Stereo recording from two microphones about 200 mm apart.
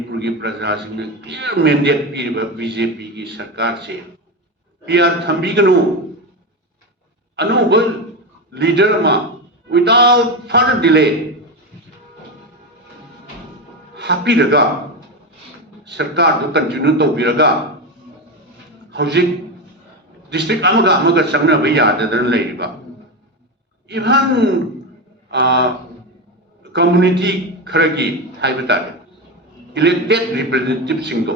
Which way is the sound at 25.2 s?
60° right (ahead or behind).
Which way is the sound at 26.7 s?
60° right (ahead or behind).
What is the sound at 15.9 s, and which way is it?
A man's voice, 60° right (ahead or behind).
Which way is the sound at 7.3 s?
60° right (ahead or behind).